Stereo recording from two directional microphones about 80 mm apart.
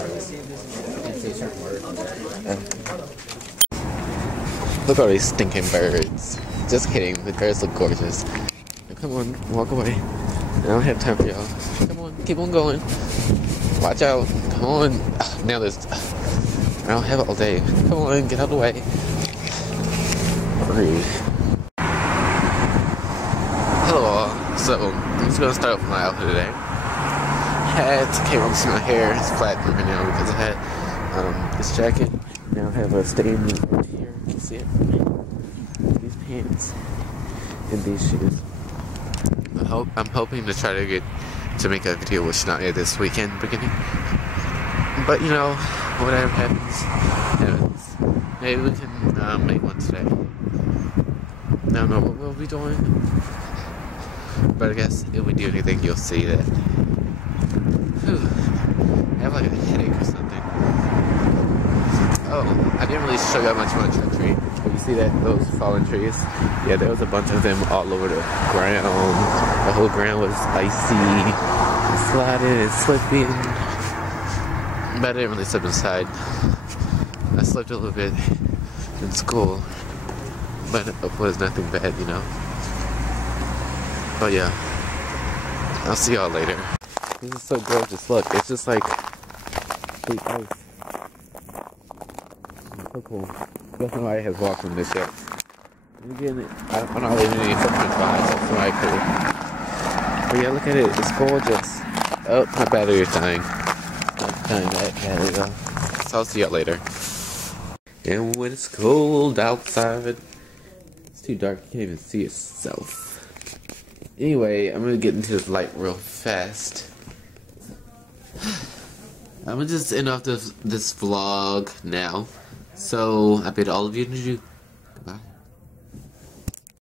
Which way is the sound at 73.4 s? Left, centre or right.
Centre.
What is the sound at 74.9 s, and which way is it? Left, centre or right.
Speech, centre.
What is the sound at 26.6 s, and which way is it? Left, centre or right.
Vehicle, right.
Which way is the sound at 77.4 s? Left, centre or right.
Centre.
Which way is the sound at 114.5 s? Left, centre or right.
Right.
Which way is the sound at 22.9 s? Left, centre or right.
Right.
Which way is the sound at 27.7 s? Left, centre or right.
Centre.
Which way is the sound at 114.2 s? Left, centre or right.
Centre.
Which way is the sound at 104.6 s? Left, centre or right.
Left.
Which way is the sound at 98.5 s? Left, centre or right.
Centre.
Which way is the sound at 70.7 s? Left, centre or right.
Left.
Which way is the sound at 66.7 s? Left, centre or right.
Right.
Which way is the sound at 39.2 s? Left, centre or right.
Centre.